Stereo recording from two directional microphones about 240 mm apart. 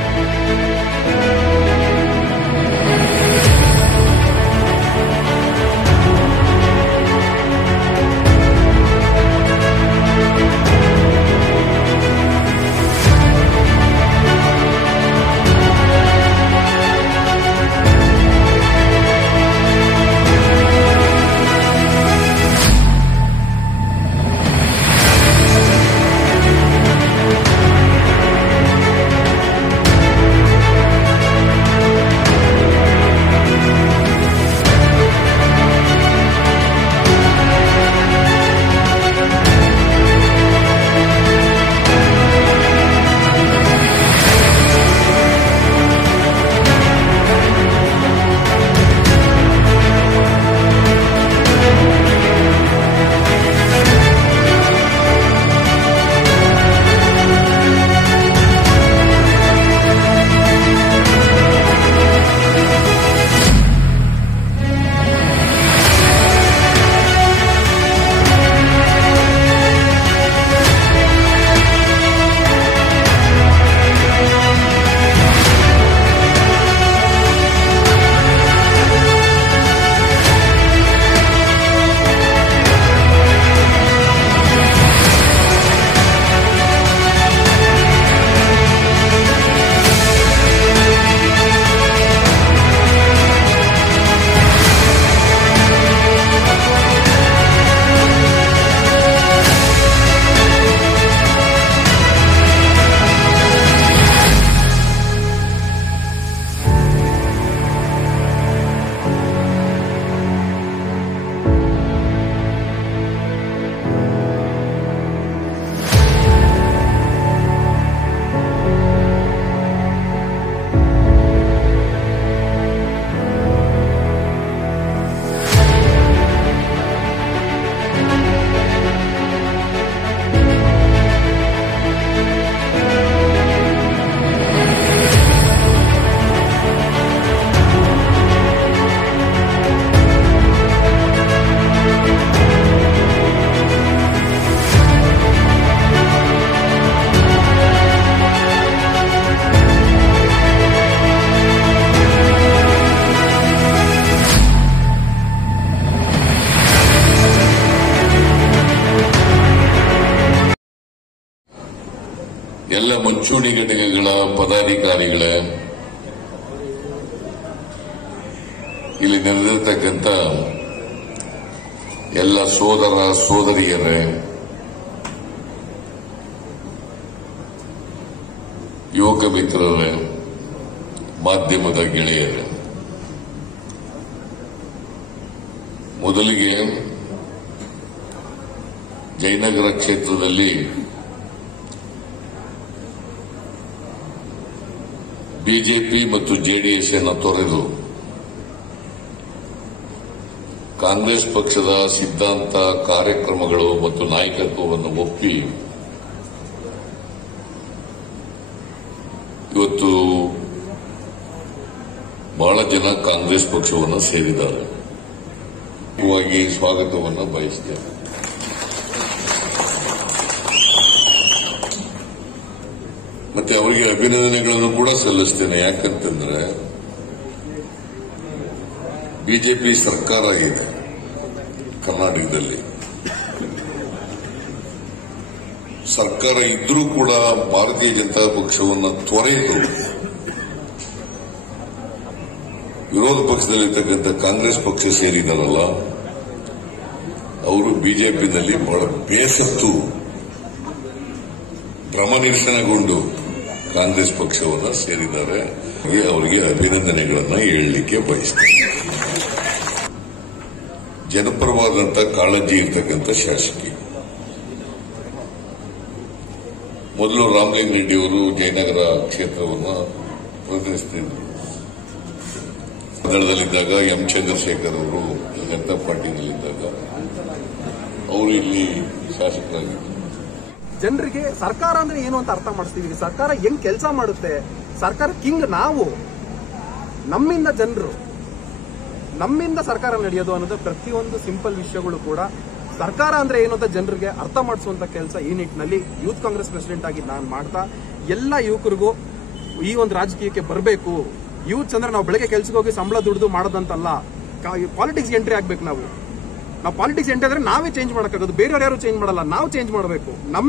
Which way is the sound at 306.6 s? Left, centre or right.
Centre.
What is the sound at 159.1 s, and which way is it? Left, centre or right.
Music, centre.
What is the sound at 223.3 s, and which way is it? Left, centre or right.
A man's voice, right.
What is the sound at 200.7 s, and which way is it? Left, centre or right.
A man's voice, centre.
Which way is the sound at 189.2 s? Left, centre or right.
Centre.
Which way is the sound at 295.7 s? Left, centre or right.
Centre.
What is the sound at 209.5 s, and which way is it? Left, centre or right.
Mantra, right.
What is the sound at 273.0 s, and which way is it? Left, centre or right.
A man's voice, right.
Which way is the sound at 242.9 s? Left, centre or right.
Right.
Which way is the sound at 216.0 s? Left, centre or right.
Right.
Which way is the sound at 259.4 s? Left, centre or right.
Right.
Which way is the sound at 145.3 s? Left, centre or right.
Centre.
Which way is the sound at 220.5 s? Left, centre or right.
Right.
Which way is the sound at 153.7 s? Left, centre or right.
Centre.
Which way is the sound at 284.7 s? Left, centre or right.
Centre.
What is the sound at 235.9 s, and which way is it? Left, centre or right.
A man's voice, right.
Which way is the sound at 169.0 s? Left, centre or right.
Centre.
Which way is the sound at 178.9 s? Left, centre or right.
Centre.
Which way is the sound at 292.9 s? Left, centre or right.
Centre.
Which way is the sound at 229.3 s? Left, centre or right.
Right.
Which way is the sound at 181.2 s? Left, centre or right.
Centre.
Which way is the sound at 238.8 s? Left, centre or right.
Right.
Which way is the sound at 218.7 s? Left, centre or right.
Right.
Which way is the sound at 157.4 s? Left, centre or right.
Centre.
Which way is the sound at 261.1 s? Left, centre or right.
Right.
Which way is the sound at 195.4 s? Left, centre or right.
Right.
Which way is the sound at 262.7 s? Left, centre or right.
Right.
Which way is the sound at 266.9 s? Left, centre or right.
Right.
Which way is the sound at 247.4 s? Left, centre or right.
Right.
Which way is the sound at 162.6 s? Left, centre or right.
Centre.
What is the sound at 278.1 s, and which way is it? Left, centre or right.
A man's voice, right.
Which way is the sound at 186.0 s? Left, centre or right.
Centre.